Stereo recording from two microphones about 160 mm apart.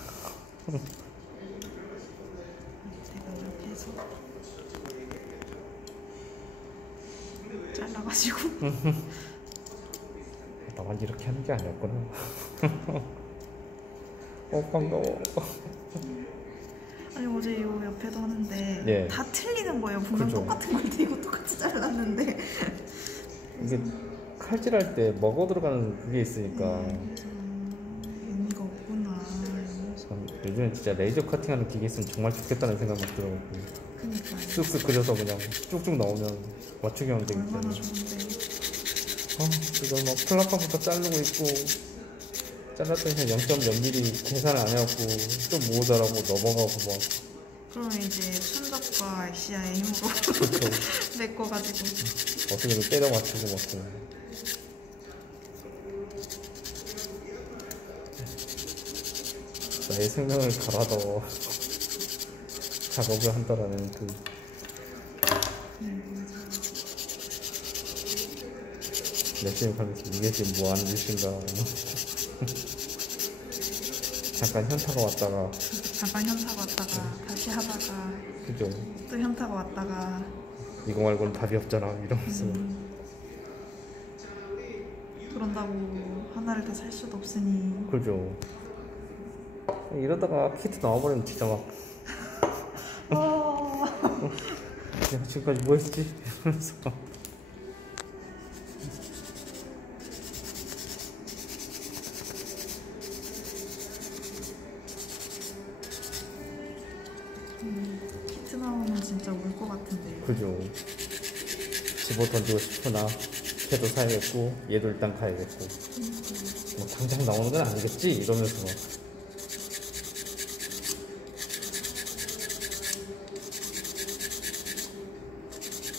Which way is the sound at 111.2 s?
Centre (ahead or behind).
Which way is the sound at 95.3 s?
20° right (ahead or behind).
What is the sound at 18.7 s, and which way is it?
A woman's voice, 15° right (ahead or behind).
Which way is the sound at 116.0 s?
Centre (ahead or behind).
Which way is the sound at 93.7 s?
35° right (ahead or behind).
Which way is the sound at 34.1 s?
10° right (ahead or behind).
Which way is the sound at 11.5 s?
15° right (ahead or behind).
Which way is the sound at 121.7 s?
Centre (ahead or behind).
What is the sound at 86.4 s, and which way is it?
Speech, 15° right (ahead or behind).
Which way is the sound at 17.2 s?
10° right (ahead or behind).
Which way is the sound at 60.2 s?
10° right (ahead or behind).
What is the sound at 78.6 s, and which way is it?
Speech, 5° right (ahead or behind).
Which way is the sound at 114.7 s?
25° right (ahead or behind).